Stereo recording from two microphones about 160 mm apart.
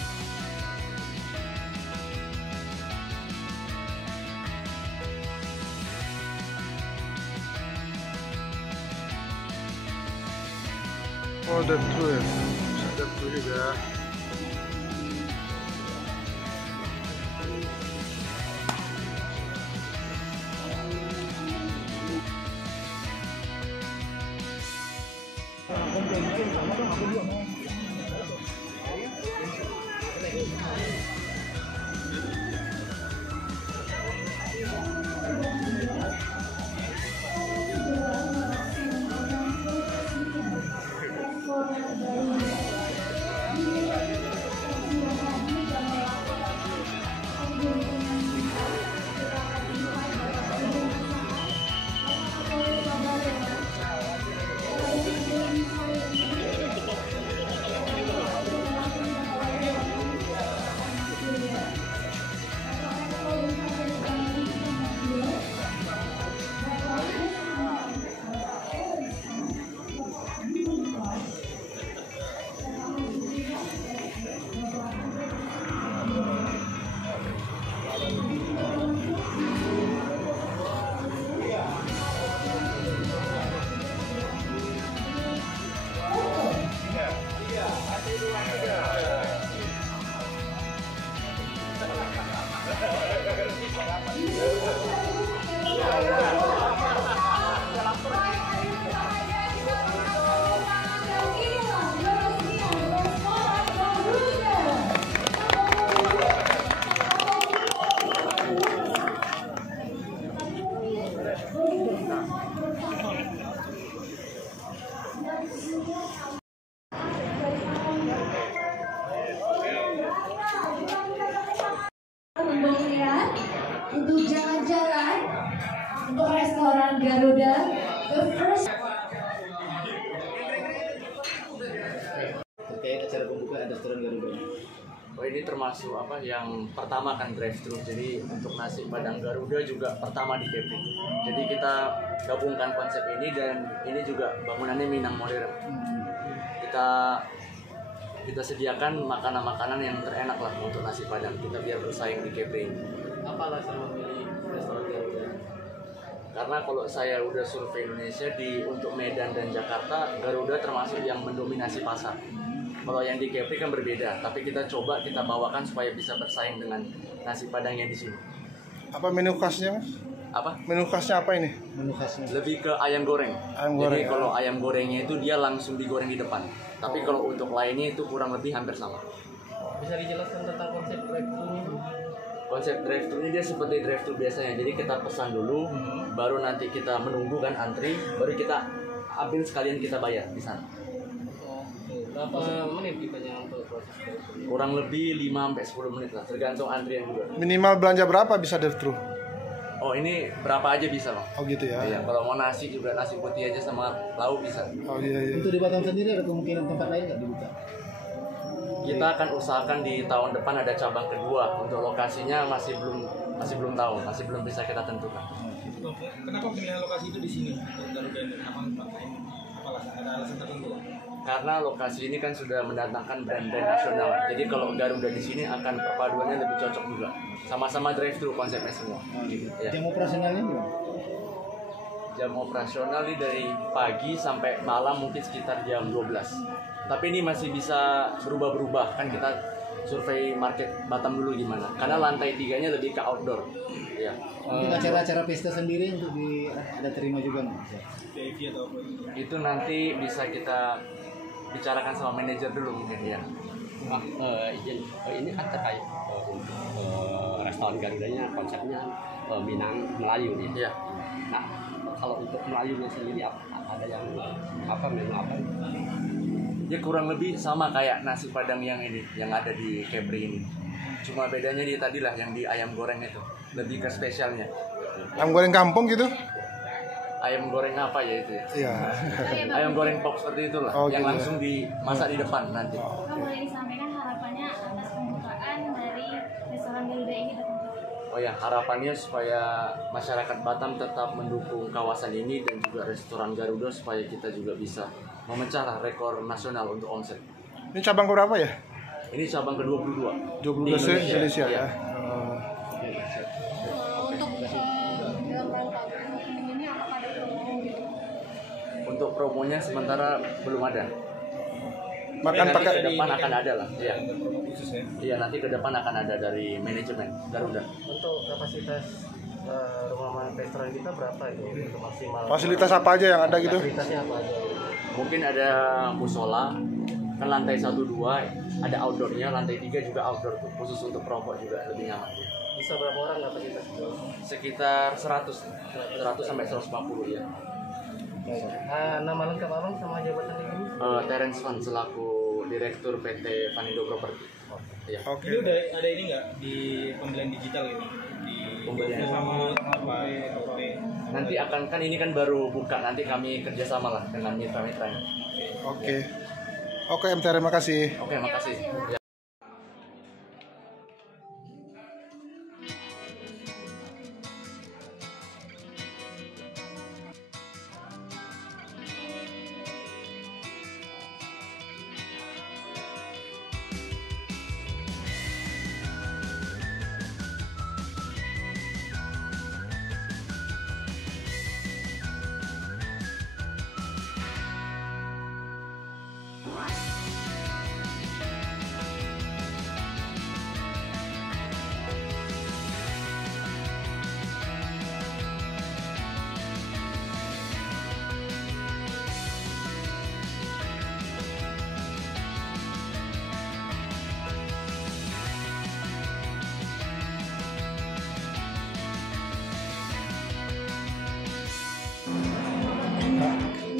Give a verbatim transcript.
Order tour, sadap tour juga. Untuk jalan-jalan untuk restoran Garuda, the first terkait acara pembukaan restoran Garuda. Oh, ini termasuk apa yang pertama kan drive thru. Jadi untuk nasi Padang Garuda juga pertama di Kepri. Jadi kita gabungkan konsep ini dan ini juga bangunannya Minang modern. Kita kita sediakan makanan-makanan yang terenak lah untuk nasi Padang. Kita biar bersaing di Kepri. Apa alasan memilih restoran Garuda? Karena kalau saya udah survei Indonesia di untuk Medan dan Jakarta, Garuda termasuk yang mendominasi pasar. Kalau yang di Kepri kan berbeda, tapi kita coba kita bawakan supaya bisa bersaing dengan nasi Padang yang di sini. Apa menu khasnya, Mas? Apa? Menu khasnya apa ini? Menu khasnya lebih ke ayam goreng. Ayam goreng. Jadi kalau ya. Ayam gorengnya itu dia langsung digoreng di depan. Tapi oh. Kalau untuk lainnya itu kurang lebih hampir sama. Bisa dijelaskan tentang konsep drive-thru? Konsep drive-thru ini dia seperti drive-thru biasanya. Jadi kita pesan dulu, hmm. baru nanti kita menunggu kan antri, baru kita ambil sekalian kita bayar di sana. Oh, berapa menit kitanya untuk proses drive-thru? Kurang lebih lima sampai sepuluh menit lah, tergantung antrian juga. Minimal belanja berapa bisa drive-thru? Oh, ini berapa aja bisa loh. Oh gitu ya. Iya, kalau mau nasi juga nasi putih aja sama lauk bisa. Oh iya iya. Untuk di Batam sendiri ada kemungkinan tempat lain nggak dibuka? Kita akan usahakan di tahun depan ada cabang kedua. Untuk lokasinya masih belum masih belum tahu, masih belum bisa kita tentukan. Kenapa pemilihan lokasi itu di sini? Ada alasan tertentu? Karena lokasi ini kan sudah mendatangkan brand-brand nasional. Jadi kalau Garuda di sini akan perpaduannya lebih cocok juga. Sama-sama drive-thru konsepnya semua. Gitu, ya. Jam operasionalnya gimana? Jam operasional ini dari pagi sampai malam mungkin sekitar jam dua belas. Tapi ini masih bisa berubah-berubah. Kan kita survei market Batam dulu gimana. Karena lantai tiganya lebih ke outdoor. Ya. Mungkin acara-acara pesta sendiri untuk di ada terima juga nggak? Itu nanti bisa kita bicarakan sama manajer dulu mungkin ya. Ah, uh, izin, uh, ini kan terkait uh, uh, restoran Garudanya konsepnya uh, Minang Melayu nih. Ya. Nah, kalau untuk Melayunya sendiri ada yang apa menu apa? Ya kurang lebih sama kayak nasi padang yang ini, yang ada di Kepri ini. Cuma bedanya di tadi lah yang di ayam goreng itu, lebih ke spesialnya. Ayam goreng kampung gitu? Ayam goreng apa ya itu ya? Iya. Ayam goreng pop seperti itulah, oh, yang gitu langsung ya? Dimasak di depan nanti. Oh, okay. Boleh disampaikan harapannya atas pembukaan dari restoran Garuda ini? Oh ya, harapannya supaya masyarakat Batam tetap mendukung kawasan ini dan juga restoran Garuda supaya kita juga bisa memecah rekor nasional untuk omset. Ini cabang berapa ya? Ini cabang ke dua puluh dua. dua puluh dua di Indonesia, Indonesia ya. ya. Oh. Untuk dalam rangka ini apakah ada promo gitu? Untuk promonya sementara belum ada. Makan pakai ke depan akan ada lah. Iya. Iya, nanti ke depan akan ada dari manajemen Garuda. Untuk kapasitas uh, rumah makan restoran kita berapa itu untuk maksimal? Fasilitas apa aja yang ada gitu? Fasilitasnya apa aja? Mungkin ada musola, kan lantai satu dua ada outdoornya, lantai tiga juga outdoor tuh, khusus untuk perokok juga lebih nyaman. Bisa berapa orang kapasitas? Sekitar seratus sampai seratus lima puluh ya. Uh, nama lengkap abang sama jabatan ini? Uh, Terence Van selaku Direktur P T Vanindo Property. Oh, ya. Oke. Ini udah ada ini nggak di pembelian digital gitu? Di pembelian sama apa? Nanti akan kan ini kan baru buka, nanti kami kerjasama lah dengan mitra-mitra. Oke. Ya. Oke, M T, terima kasih. Oke, makasih. Ya.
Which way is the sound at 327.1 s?
30° right (ahead or behind).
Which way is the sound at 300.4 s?
15° right (ahead or behind).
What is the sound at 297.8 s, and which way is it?
A man's voice, 10° right (ahead or behind).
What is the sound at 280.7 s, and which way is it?
A man's voice, 15° right (ahead or behind).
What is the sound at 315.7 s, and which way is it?
A man's voice, 30° right (ahead or behind).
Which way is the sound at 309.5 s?
35° right (ahead or behind).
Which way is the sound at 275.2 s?
20° right (ahead or behind).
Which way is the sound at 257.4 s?
80° right.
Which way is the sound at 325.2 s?
25° right (ahead or behind).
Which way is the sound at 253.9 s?
90° right.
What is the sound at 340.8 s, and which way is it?
Speech, 25° right (ahead or behind).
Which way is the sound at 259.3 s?
70° right (ahead or behind).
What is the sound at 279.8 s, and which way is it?
Speech, 35° right (ahead or behind).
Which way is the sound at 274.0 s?
35° right (ahead or behind).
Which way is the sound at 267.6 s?
30° right (ahead or behind).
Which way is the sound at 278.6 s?
20° right (ahead or behind).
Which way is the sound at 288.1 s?
25° right (ahead or behind).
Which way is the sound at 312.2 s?
15° right (ahead or behind).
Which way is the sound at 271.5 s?
35° right (ahead or behind).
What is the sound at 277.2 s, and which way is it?
Speech, 35° right (ahead or behind).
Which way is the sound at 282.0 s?
35° right (ahead or behind).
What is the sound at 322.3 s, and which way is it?
A man's voice, 15° right (ahead or behind).